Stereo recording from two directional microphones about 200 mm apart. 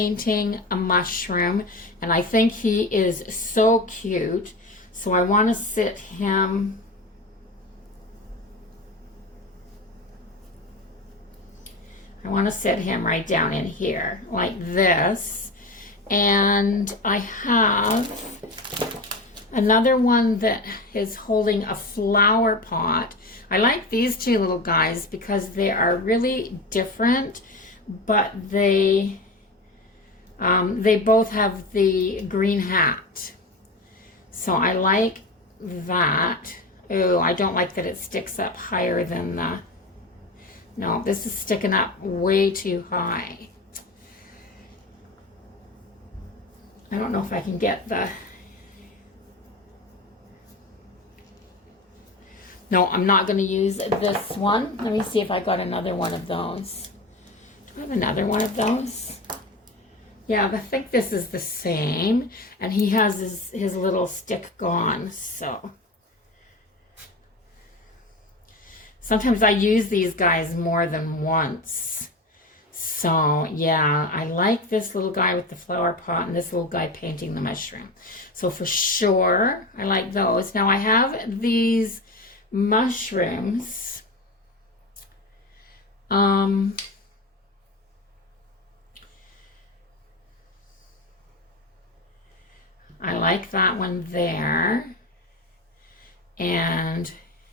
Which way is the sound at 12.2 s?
40° left (ahead or behind).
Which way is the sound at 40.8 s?
45° left (ahead or behind).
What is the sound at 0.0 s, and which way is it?
A woman's voice, 45° left (ahead or behind).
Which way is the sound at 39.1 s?
45° left (ahead or behind).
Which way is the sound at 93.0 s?
45° left (ahead or behind).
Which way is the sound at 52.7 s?
45° left (ahead or behind).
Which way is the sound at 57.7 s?
40° left (ahead or behind).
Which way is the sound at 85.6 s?
50° left (ahead or behind).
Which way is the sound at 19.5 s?
40° left (ahead or behind).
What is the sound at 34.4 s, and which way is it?
A woman's voice, 45° left (ahead or behind).